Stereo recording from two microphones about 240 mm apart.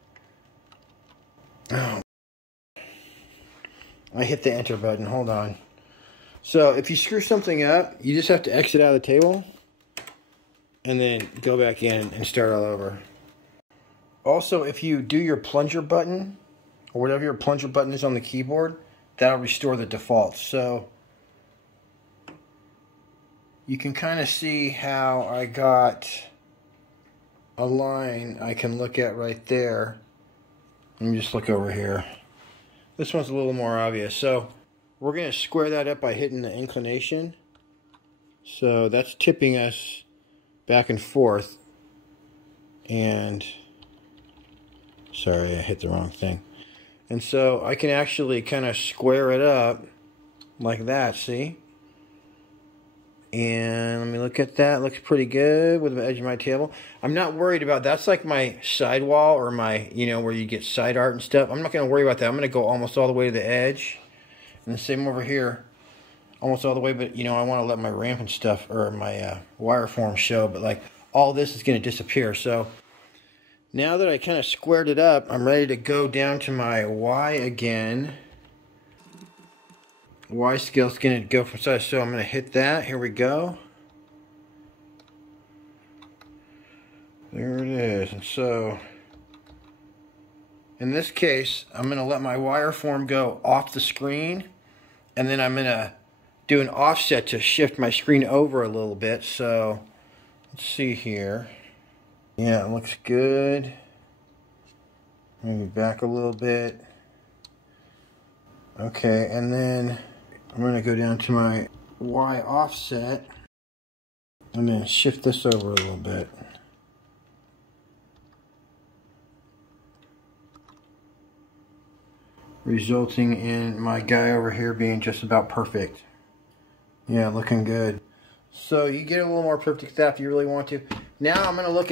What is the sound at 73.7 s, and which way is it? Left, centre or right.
Speech, left.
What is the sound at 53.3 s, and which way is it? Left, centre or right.
A man's voice, centre.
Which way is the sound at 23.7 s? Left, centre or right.
Centre.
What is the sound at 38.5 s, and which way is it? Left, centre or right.
Speech, left.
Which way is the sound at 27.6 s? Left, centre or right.
Centre.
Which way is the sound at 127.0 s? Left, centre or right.
Centre.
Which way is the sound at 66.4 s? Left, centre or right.
Centre.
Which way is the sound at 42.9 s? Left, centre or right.
Left.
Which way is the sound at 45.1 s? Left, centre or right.
Left.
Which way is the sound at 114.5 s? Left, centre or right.
Centre.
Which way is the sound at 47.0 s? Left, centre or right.
Centre.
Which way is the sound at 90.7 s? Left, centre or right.
Centre.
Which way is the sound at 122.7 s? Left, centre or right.
Centre.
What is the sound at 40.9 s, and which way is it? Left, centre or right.
Speech, centre.